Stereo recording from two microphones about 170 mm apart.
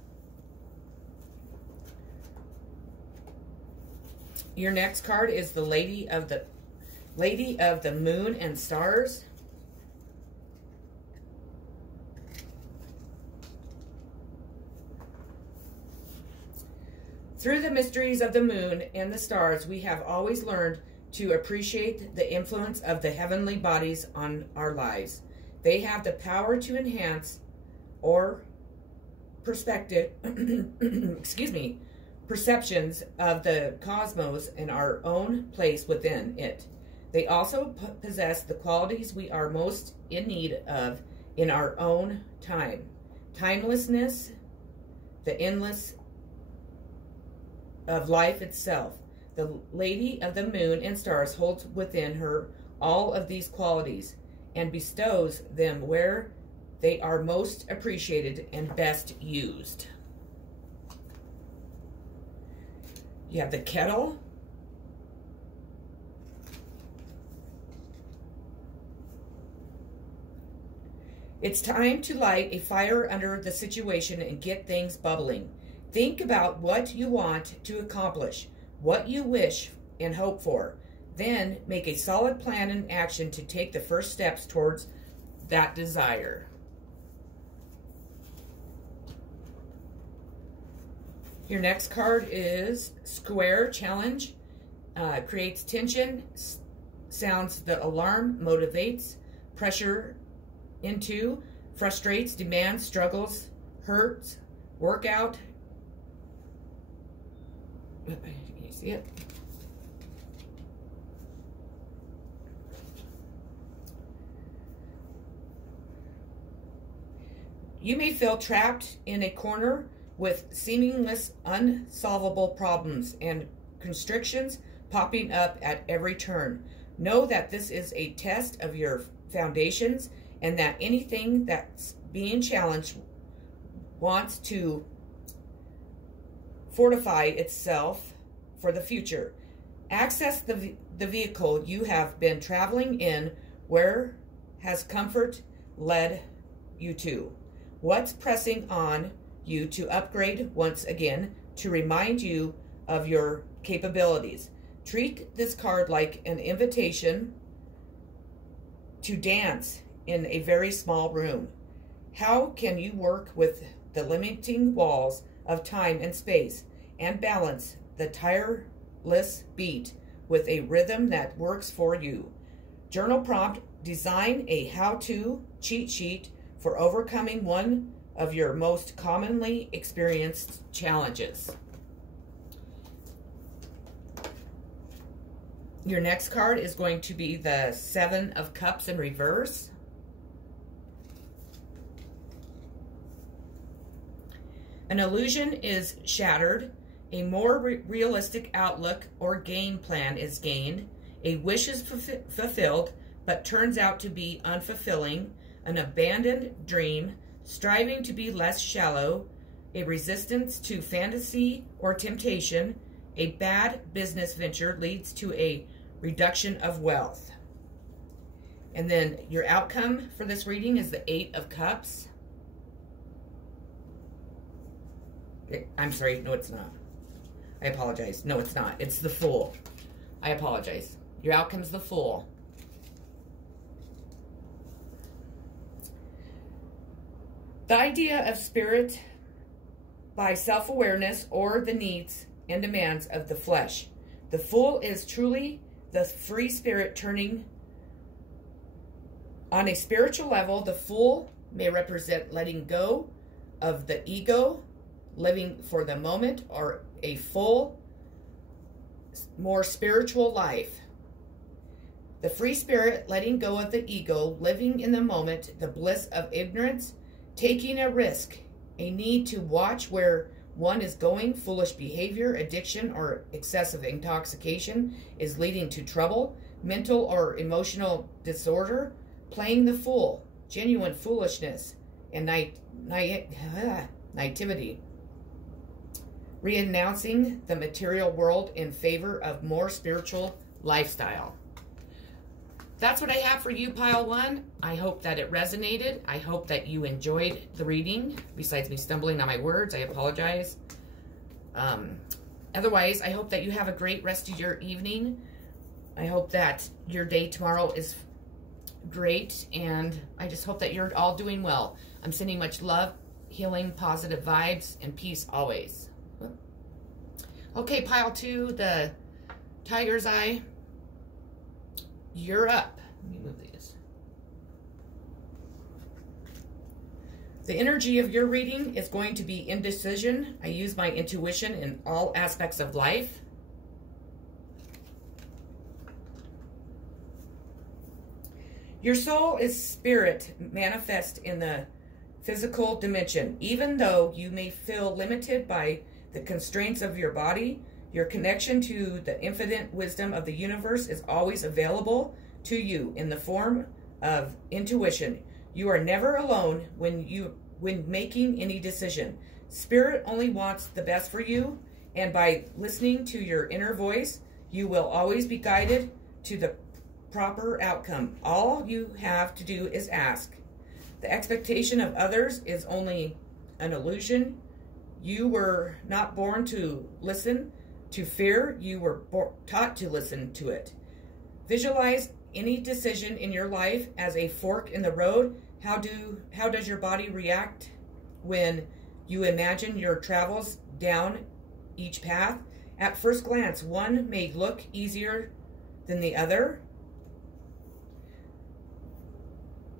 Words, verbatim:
Your next card is the Lady of the Lady of the Moon and Stars. Through the mysteries of the moon and the stars, we have always learned to appreciate the influence of the heavenly bodies on our lives. They have the power to enhance or perspective, excuse me, perceptions of the cosmos and our own place within it. They also possess the qualities we are most in need of in our own time. Timelessness, the endless of life itself. The Lady of the Moon and Stars holds within her all of these qualities and bestows them where they are most appreciated and best used. You have the Kettle, it's time to light a fire under the situation and get things bubbling. Think about what you want to accomplish, what you wish and hope for. Then make a solid plan and action to take the first steps towards that desire. Your next card is Square Challenge. Uh, creates tension, sounds the alarm, motivates, pressure into, frustrates, demands, struggles, hurts, workout. Can you see it? You may feel trapped in a corner with seamless, unsolvable problems and constrictions popping up at every turn. Know that this is a test of your foundations and that anything that's being challenged wants to fortify itself for the future. Access the, the vehicle you have been traveling in. Where has comfort led you to? What's pressing on you to upgrade once again to remind you of your capabilities? Treat this card like an invitation to dance in a very small room. How can you work with the limiting walls of time and space and balance the tireless beat with a rhythm that works for you? Journal prompt: design a how-to cheat sheet for overcoming one of your most commonly experienced challenges. Your next card is going to be the Seven of Cups in reverse. An illusion is shattered. A more re realistic outlook or game plan is gained. A wish is fulf fulfilled, but turns out to be unfulfilling. An abandoned dream, striving to be less shallow. A resistance to fantasy or temptation. A bad business venture leads to a reduction of wealth. And then your outcome for this reading is the Eight of Cups. It, I'm sorry, no it's not. I apologize. No, it's not. It's the Fool. I apologize. Your outcome's the Fool. The idea of spirit by self-awareness or the needs and demands of the flesh. The Fool is truly the free spirit turning on a spiritual level. The Fool may represent letting go of the ego, living for the moment, or a full, more spiritual life. The free spirit letting go of the ego, living in the moment, the bliss of ignorance, taking a risk, a need to watch where one is going, foolish behavior, addiction, or excessive intoxication is leading to trouble, mental or emotional disorder, playing the fool, genuine foolishness, and na na naivety. Renouncing the material world in favor of more spiritual lifestyle. That's what I have for you, Pile One. I hope that it resonated. I hope that you enjoyed the reading. Besides me stumbling on my words, I apologize. Um, otherwise, I hope that you have a great rest of your evening. I hope that your day tomorrow is great, and I just hope that you're all doing well. I'm sending much love, healing, positive vibes, and peace always. Okay, Pile Two, the Tiger's Eye. You're up. Let me move these. The energy of your reading is going to be indecision. I use my intuition in all aspects of life. Your soul is spirit manifest in the physical dimension. Even though you may feel limited by the constraints of your body, your connection to the infinite wisdom of the universe is always available to you in the form of intuition. You are never alone when you when making any decision. Spirit only wants the best for you, and by listening to your inner voice, you will always be guided to the proper outcome. All you have to do is ask. The expectation of others is only an illusion. You were not born to listen to fear. You were taught to listen to it. Visualize any decision in your life as a fork in the road. How do how does your body react when you imagine your travels down each path? At first glance, one may look easier than the other.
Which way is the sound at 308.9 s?
40° left (ahead or behind).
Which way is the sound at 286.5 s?
45° left (ahead or behind).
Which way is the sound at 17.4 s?
45° left (ahead or behind).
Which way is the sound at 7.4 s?
40° left (ahead or behind).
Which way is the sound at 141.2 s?
45° left (ahead or behind).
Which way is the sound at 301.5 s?
40° left (ahead or behind).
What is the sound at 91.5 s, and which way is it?
Speech, 45° left (ahead or behind).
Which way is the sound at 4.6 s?
45° left (ahead or behind).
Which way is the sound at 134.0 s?
45° left (ahead or behind).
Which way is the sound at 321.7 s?
40° left (ahead or behind).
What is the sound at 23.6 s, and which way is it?
Speech, 45° left (ahead or behind).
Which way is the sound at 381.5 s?
45° left (ahead or behind).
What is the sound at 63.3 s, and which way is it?
Speech, 45° left (ahead or behind).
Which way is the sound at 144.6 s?
40° left (ahead or behind).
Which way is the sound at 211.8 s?
40° left (ahead or behind).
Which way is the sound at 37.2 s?
45° left (ahead or behind).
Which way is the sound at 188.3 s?
40° left (ahead or behind).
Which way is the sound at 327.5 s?
45° left (ahead or behind).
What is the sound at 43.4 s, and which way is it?
Speech, 45° left (ahead or behind).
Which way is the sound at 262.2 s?
45° left (ahead or behind).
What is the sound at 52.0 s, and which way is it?
Speech, 45° left (ahead or behind).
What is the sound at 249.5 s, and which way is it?
Speech, 45° left (ahead or behind).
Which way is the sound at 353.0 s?
45° left (ahead or behind).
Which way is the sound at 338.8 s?
45° left (ahead or behind).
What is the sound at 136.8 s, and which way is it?
Speech, 40° left (ahead or behind).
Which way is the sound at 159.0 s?
40° left (ahead or behind).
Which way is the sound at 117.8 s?
40° left (ahead or behind).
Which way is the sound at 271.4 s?
45° left (ahead or behind).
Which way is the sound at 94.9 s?
40° left (ahead or behind).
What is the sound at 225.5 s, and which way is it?
Speech, 35° left (ahead or behind).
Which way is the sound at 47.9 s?
45° left (ahead or behind).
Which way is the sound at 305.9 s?
45° left (ahead or behind).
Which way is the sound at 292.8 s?
40° left (ahead or behind).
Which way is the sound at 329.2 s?
45° left (ahead or behind).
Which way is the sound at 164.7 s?
40° left (ahead or behind).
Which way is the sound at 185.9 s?
35° left (ahead or behind).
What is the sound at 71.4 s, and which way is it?
A woman's voice, 45° left (ahead or behind).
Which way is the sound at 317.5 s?
40° left (ahead or behind).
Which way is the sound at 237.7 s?
45° left (ahead or behind).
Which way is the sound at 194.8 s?
40° left (ahead or behind).